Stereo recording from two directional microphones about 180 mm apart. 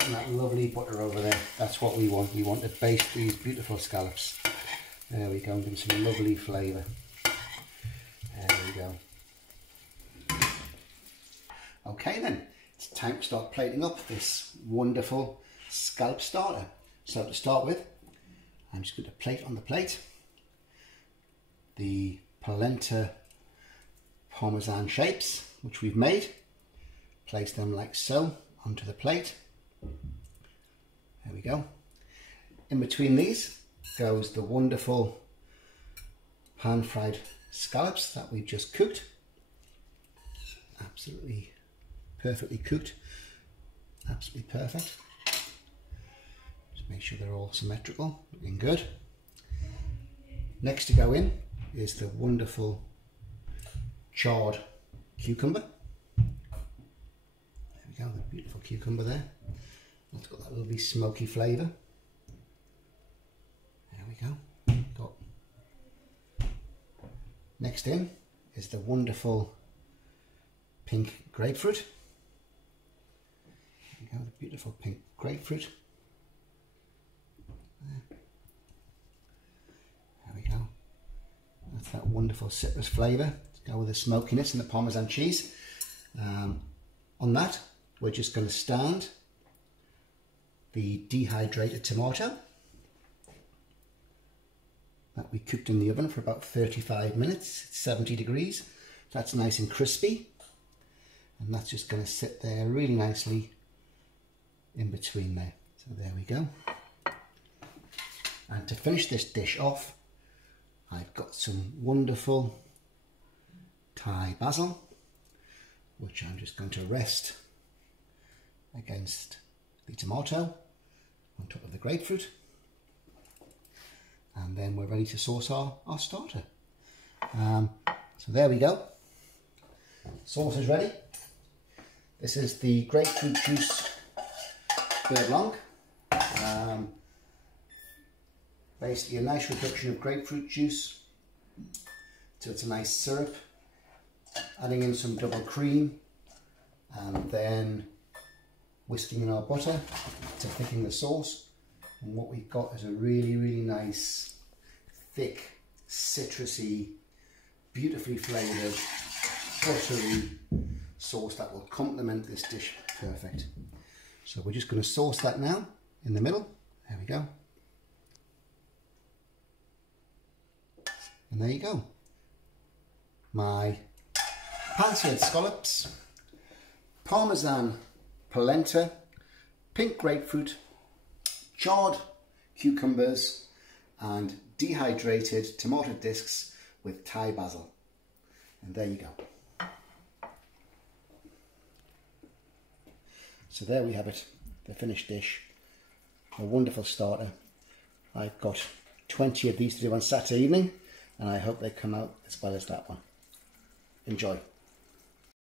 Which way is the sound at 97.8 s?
50° right (ahead or behind).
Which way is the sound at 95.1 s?
30° right (ahead or behind).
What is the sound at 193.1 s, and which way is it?
Speech, 35° right (ahead or behind).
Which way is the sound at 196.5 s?
35° right (ahead or behind).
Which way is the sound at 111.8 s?
35° right (ahead or behind).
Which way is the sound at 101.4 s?
35° right (ahead or behind).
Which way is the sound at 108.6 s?
55° right (ahead or behind).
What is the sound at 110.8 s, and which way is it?
Speech, 50° right (ahead or behind).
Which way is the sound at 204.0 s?
30° right (ahead or behind).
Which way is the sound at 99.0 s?
40° right (ahead or behind).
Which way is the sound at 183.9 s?
15° right (ahead or behind).